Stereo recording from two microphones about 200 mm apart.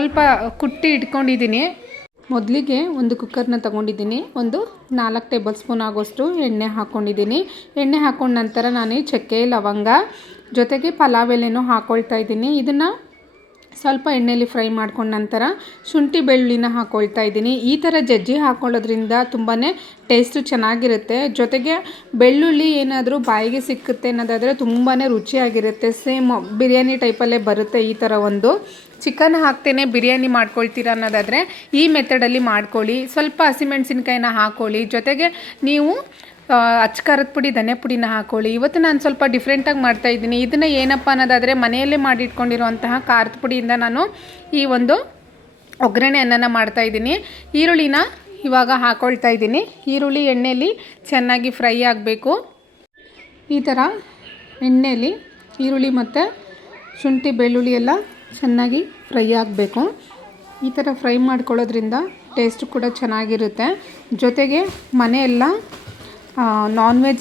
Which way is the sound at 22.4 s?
Centre (ahead or behind).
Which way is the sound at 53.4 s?
5° left (ahead or behind).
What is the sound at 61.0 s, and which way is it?
A woman's voice, 5° left (ahead or behind).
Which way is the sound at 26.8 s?
20° right (ahead or behind).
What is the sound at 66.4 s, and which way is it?
A woman's voice, 10° left (ahead or behind).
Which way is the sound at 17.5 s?
5° left (ahead or behind).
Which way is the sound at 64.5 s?
5° left (ahead or behind).